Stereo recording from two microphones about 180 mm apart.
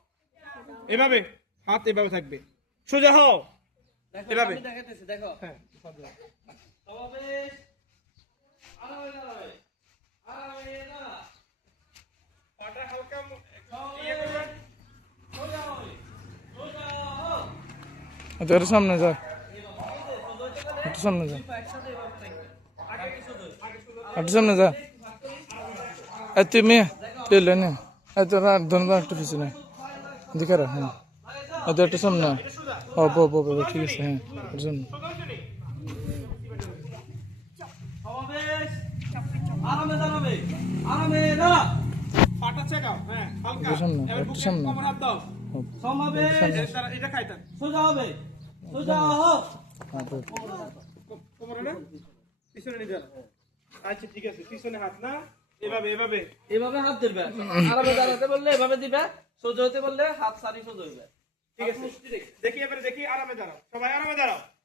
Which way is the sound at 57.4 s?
Centre (ahead or behind).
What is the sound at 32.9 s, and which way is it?
Speech, 15° right (ahead or behind).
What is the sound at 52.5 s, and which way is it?
Speech, 60° left (ahead or behind).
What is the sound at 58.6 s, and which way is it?
Speech, 90° right.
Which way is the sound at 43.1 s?
35° left (ahead or behind).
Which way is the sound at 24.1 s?
5° right (ahead or behind).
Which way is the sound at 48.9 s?
40° right (ahead or behind).